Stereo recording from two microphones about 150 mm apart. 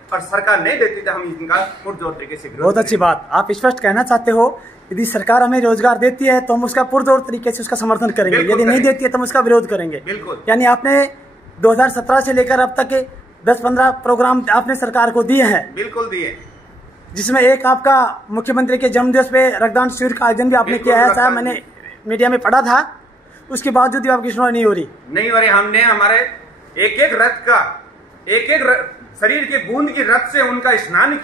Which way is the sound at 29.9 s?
20° left (ahead or behind).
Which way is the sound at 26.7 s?
25° left (ahead or behind).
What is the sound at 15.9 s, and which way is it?
A man's voice, 30° left (ahead or behind).